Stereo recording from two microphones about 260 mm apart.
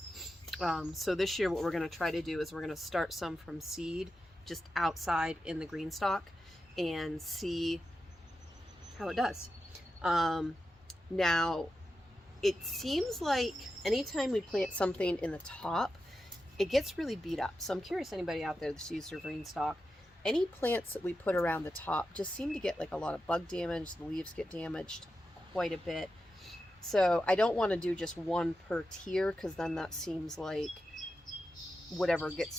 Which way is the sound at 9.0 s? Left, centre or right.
Centre.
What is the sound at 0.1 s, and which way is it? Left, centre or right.
Speech, centre.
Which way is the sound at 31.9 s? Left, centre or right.
Centre.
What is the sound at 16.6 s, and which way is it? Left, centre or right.
Speech, centre.